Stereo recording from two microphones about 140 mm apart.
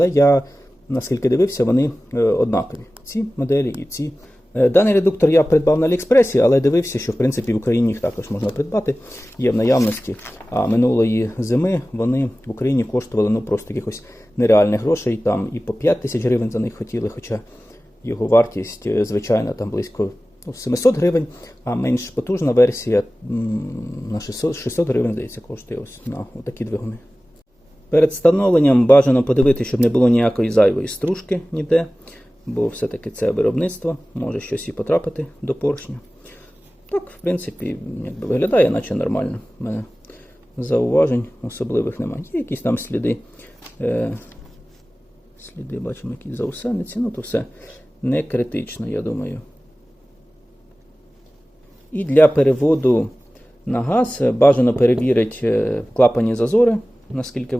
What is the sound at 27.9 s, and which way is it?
Speech, 10° left (ahead or behind).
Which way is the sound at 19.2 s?
20° left (ahead or behind).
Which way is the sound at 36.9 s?
10° left (ahead or behind).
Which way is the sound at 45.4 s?
15° left (ahead or behind).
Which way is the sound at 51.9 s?
10° left (ahead or behind).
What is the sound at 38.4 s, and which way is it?
Speech, 15° left (ahead or behind).